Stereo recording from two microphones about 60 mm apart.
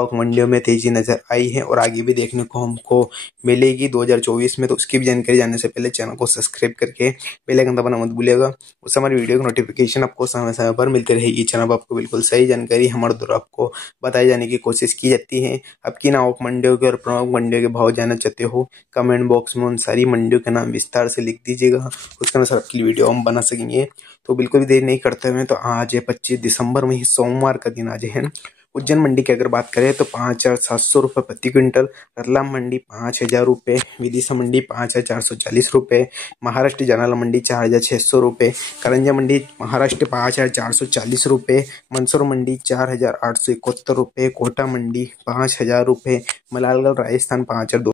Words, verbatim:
मंडियों में तेजी नजर आई है और आगे भी देखने को हमको मिलेगी दो हज़ार चौबीस में। तो उसकी भी जानकारी जानने से पहले चैनल को सब्सक्राइब करके बेल आइकन दबाना मत भूलिएगा, उससे हमारी वीडियो की नोटिफिकेशन आपको समय समय पर मिलती रहेगी। चैनल पर आपको बिल्कुल सही जानकारी हमारे द्वारा आपको बताई जाने की कोशिश की जाती है। आपकी आवक मंडियों के और प्रमुख मंडियों के भाव जानना चाहते हो, कमेंट बॉक्स में उन सारी मंडियों के नाम विस्तार से लिख दीजिएगा, उसके अनुसार आपकी वीडियो हम बना सकेंगे। तो बिल्कुल भी देर नहीं करते हुए तो आज है पच्चीस दिसंबर में ही सोमवार का दिन आज है। उज्जैन मंडी की अगर बात करें तो पाँच हजार सात सौ रुपये प्रति क्विंटल, रतलाम मंडी पाँच हजार रुपये, विदिशा मंडी पाँच हजार चार सौ चालीस रुपये, महाराष्ट्र जानाला मंडी चार हजार छः सौ रुपये, करंजा मंडी महाराष्ट्र पाँच हजार चार सौ चालीस रुपये, मंदसौर मंडी चार हजार आठ सौ इकहत्तर रुपये, कोटा मंडी पाँच हजार रुपये, मलालगढ़ राजस्थान पाँच हजार दो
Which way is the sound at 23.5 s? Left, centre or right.
Left.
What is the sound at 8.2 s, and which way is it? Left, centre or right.
Speech, left.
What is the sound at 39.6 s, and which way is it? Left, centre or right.
Speech, centre.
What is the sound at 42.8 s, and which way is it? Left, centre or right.
Speech, left.